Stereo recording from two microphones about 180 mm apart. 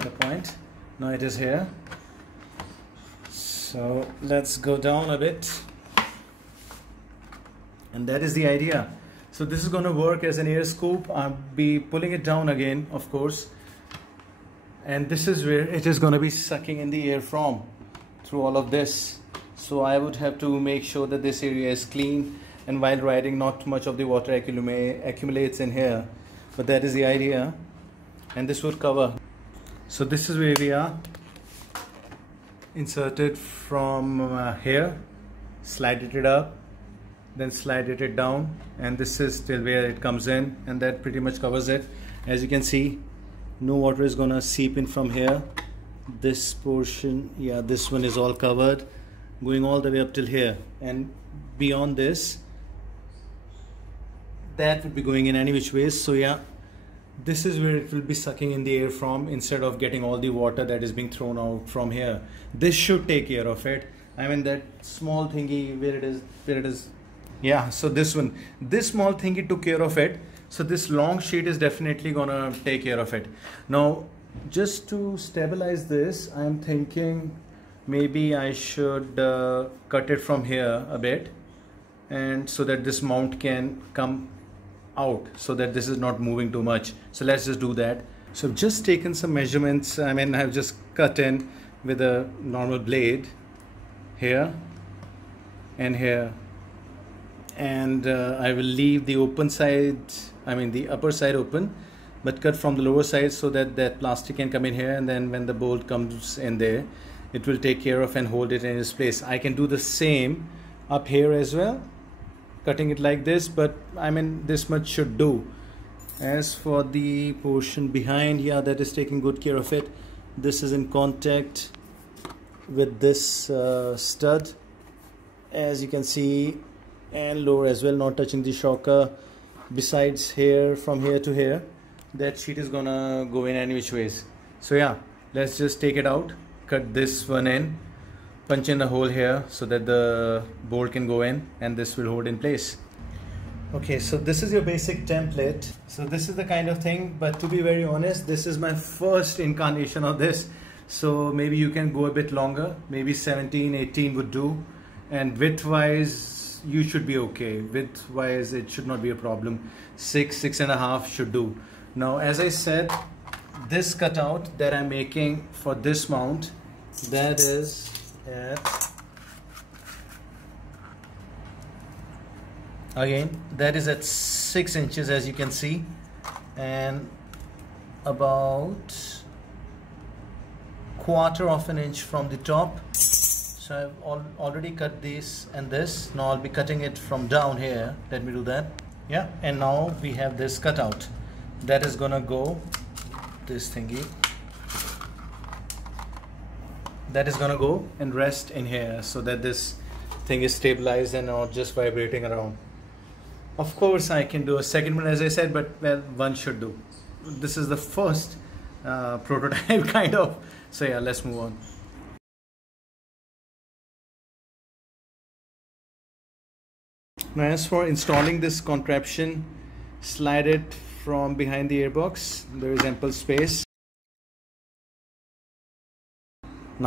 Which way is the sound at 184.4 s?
Centre (ahead or behind).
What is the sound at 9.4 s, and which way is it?
A man's voice, 10° left (ahead or behind).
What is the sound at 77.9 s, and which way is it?
Speech, 5° left (ahead or behind).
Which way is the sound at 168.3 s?
15° left (ahead or behind).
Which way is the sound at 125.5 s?
20° right (ahead or behind).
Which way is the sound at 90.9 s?
5° right (ahead or behind).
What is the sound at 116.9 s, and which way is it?
Speech, 50° right (ahead or behind).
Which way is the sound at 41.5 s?
45° right (ahead or behind).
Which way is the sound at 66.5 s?
35° left (ahead or behind).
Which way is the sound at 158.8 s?
10° right (ahead or behind).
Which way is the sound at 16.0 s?
15° right (ahead or behind).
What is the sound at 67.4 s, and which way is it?
Speech, 5° right (ahead or behind).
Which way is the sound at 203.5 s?
Centre (ahead or behind).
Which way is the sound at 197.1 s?
Centre (ahead or behind).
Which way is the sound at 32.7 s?
Centre (ahead or behind).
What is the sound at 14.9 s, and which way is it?
Speech, 10° right (ahead or behind).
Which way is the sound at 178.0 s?
Centre (ahead or behind).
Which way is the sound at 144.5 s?
15° right (ahead or behind).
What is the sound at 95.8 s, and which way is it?
Speech, 5° right (ahead or behind).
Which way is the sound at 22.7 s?
10° right (ahead or behind).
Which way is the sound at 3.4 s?
35° right (ahead or behind).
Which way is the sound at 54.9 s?
45° right (ahead or behind).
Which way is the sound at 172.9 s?
Centre (ahead or behind).